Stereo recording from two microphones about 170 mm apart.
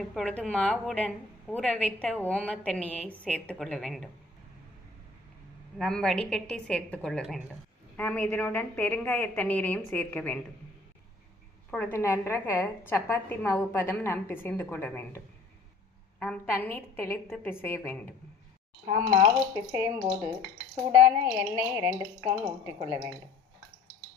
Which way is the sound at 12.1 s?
15° left (ahead or behind).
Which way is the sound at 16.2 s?
10° left (ahead or behind).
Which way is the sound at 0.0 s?
Centre (ahead or behind).